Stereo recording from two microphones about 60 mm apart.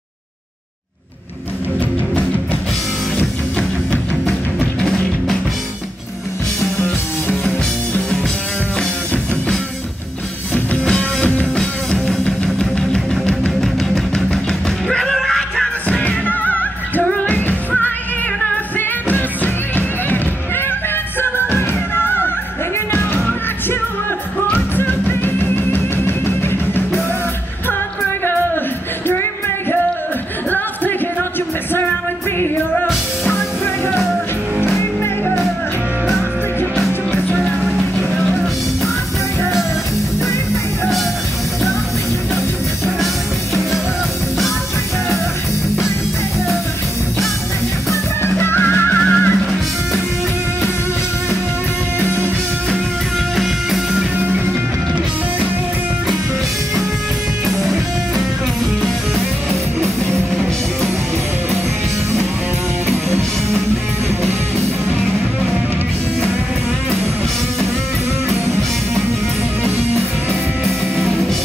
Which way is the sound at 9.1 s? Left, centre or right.
Left.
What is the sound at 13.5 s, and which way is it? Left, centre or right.
Music, centre.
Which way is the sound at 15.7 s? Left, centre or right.
Left.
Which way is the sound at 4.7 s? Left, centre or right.
Centre.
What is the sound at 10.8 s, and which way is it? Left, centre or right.
Music, centre.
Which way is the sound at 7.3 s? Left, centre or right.
Centre.